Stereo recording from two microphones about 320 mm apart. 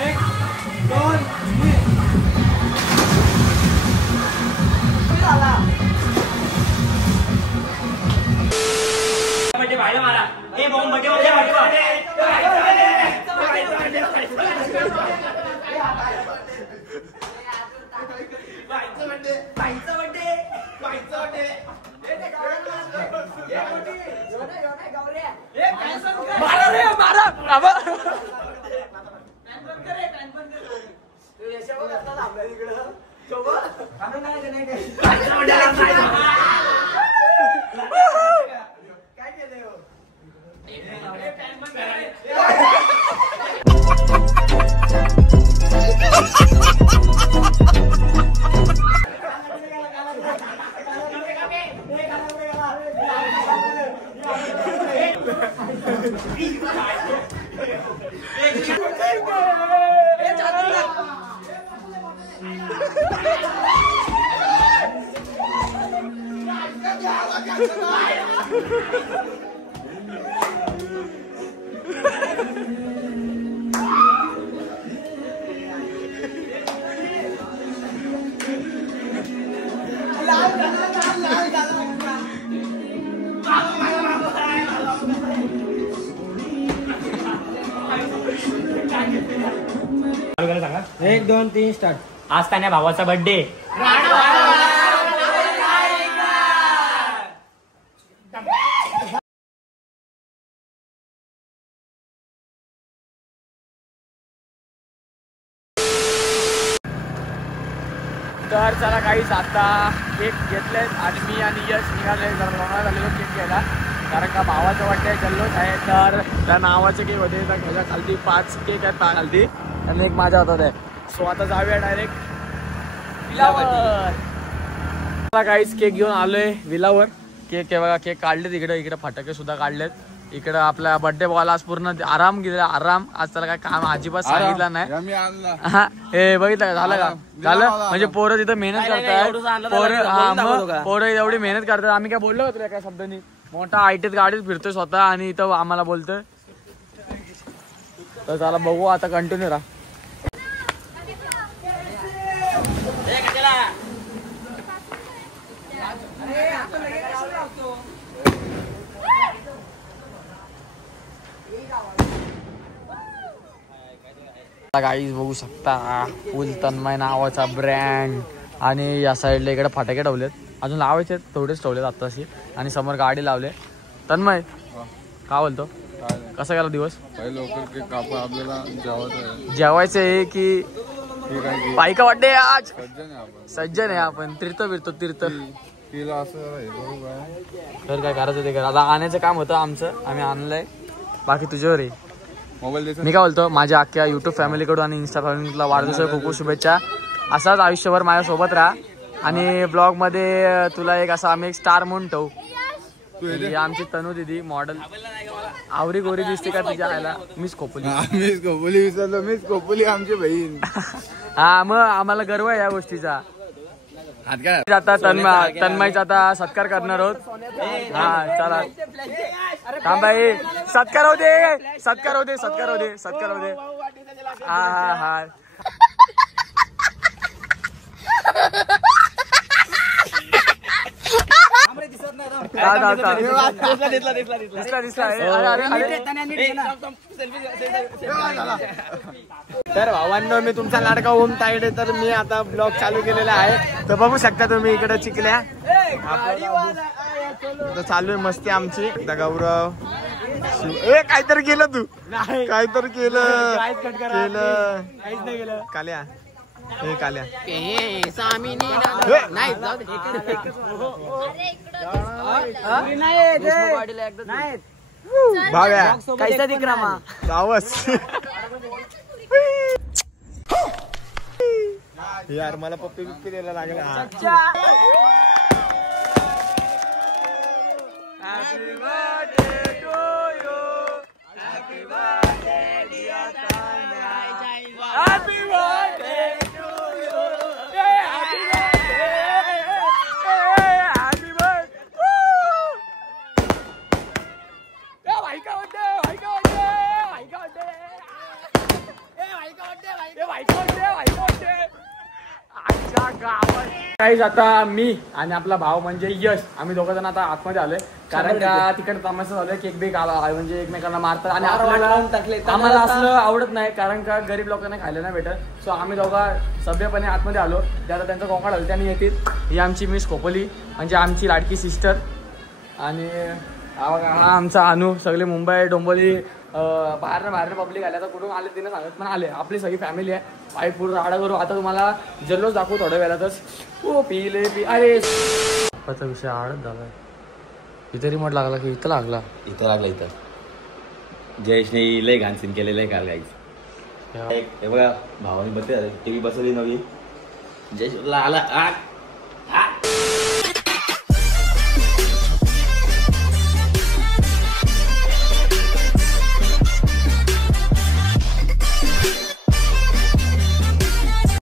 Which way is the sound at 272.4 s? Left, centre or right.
Centre.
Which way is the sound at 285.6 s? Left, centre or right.
Centre.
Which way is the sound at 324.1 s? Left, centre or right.
Centre.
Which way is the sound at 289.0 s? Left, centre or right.
Centre.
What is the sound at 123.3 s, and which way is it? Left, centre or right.
A man's voice, centre.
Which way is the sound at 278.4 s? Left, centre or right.
Left.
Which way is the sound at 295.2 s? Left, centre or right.
Centre.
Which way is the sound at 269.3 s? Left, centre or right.
Centre.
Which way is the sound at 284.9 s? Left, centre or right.
Centre.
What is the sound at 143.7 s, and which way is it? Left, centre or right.
A man's voice, centre.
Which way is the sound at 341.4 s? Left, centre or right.
Right.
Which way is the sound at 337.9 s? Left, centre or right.
Centre.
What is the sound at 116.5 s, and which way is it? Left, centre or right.
Speech, centre.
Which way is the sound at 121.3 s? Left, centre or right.
Centre.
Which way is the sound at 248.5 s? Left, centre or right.
Centre.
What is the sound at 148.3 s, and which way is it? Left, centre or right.
A man's voice, centre.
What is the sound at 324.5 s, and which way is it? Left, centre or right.
A man's voice, centre.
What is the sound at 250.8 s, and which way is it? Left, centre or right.
A man's voice, centre.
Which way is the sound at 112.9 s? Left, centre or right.
Centre.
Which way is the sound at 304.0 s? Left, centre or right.
Centre.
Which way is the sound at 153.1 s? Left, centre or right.
Right.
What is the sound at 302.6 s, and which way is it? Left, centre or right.
Basketball bounce, centre.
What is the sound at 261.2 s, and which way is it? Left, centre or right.
A woman's voice, centre.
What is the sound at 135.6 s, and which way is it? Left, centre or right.
A man's voice, centre.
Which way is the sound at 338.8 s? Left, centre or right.
Centre.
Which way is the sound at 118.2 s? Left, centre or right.
Centre.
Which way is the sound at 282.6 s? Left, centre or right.
Left.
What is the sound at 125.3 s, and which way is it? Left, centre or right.
A man's voice, centre.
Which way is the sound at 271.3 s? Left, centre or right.
Centre.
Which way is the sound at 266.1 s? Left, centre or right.
Centre.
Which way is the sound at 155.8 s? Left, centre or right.
Right.